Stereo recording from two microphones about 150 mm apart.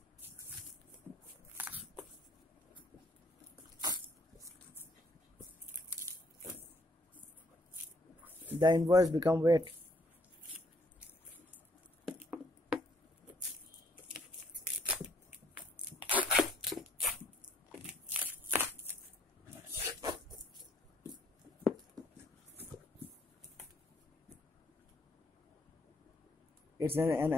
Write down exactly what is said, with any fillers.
The invoice become wet. It's an, an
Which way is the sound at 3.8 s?
25° right (ahead or behind).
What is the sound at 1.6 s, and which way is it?
Shuffling cards, 10° right (ahead or behind).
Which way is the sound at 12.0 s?
5° right (ahead or behind).